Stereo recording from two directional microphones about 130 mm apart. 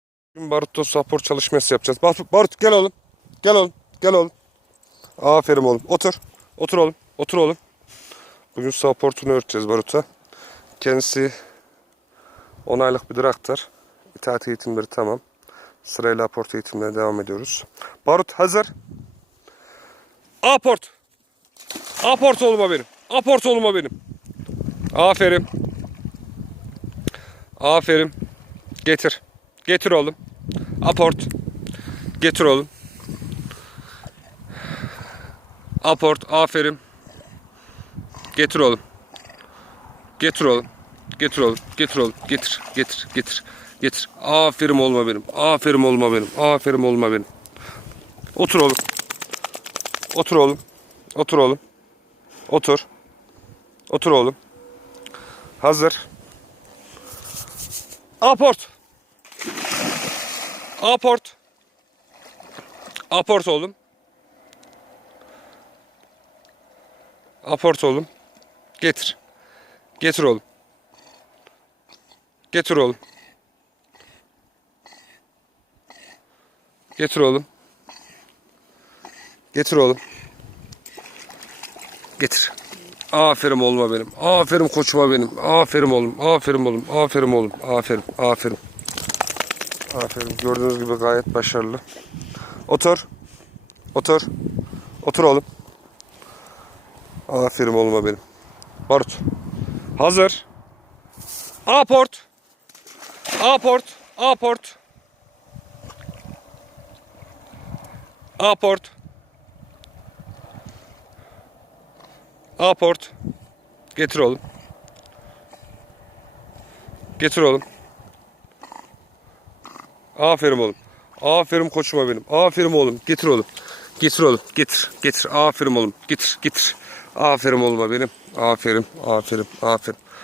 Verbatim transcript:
Barut'ta support çalışması yapacağız. Barut gel oğlum. Gel oğlum. Gel oğlum. Aferin oğlum. Otur. Otur oğlum. Otur oğlum. Bugün supportunu örteceğiz Barut'a. Kendisi on aylık bir duraktar. İtaat eğitimleri tamam. Sırayla aport eğitimlerine devam ediyoruz. Barut hazır. Aport. Aport oğluma benim. Aport oğluma benim. Aferin. Aferin. Getir. Getir oğlum. Aport. Getir oğlum. Aport. Aferin. Getir oğlum. Getir oğlum. Getir oğlum. Getir oğlum. Getir. Getir. Getir. Getir. Aferin oğluma benim. Aferin oğluma benim. Aferin oğluma benim. Otur oğlum. Otur oğlum. Otur oğlum. Otur. Otur oğlum. Hazır. Aport. Aport. Aport oğlum. Aport oğlum. Getir. Getir oğlum. Getir oğlum. Getir oğlum. Getir oğlum. Getir. Aferin oğluma benim. Aferin koçuma benim. Aferin oğlum. Aferin oğlum. Aferin oğlum. Aferin. Aferin. Aferin. Gördüğünüz gibi gayet başarılı. Otur. Otur. Otur oğlum. Aferin oğluma benim. Barut. Hazır. Aport. Aport. Aport. Aport. Aport. Getir oğlum. Getir oğlum. Aferin oğlum. Aferin koçuma benim. Aferin oğlum. Getir oğlum. Getir oğlum. Getir. Getir. Aferin oğlum. Getir. Getir. Aferin oğluma benim. Aferin. Aferin. Aferin.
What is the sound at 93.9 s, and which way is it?
Speech, 25° left (ahead or behind).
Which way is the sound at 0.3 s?
15° left (ahead or behind).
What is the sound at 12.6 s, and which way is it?
Speech, 20° left (ahead or behind).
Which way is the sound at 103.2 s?
5° right (ahead or behind).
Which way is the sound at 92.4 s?
20° left (ahead or behind).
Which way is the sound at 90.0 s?
15° left (ahead or behind).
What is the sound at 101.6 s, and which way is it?
Speech, 15° left (ahead or behind).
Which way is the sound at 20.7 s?
10° right (ahead or behind).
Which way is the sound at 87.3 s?
5° left (ahead or behind).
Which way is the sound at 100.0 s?
15° left (ahead or behind).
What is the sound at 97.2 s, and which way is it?
Speech, 20° left (ahead or behind).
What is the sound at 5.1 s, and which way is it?
Speech, 20° left (ahead or behind).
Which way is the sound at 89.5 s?
5° left (ahead or behind).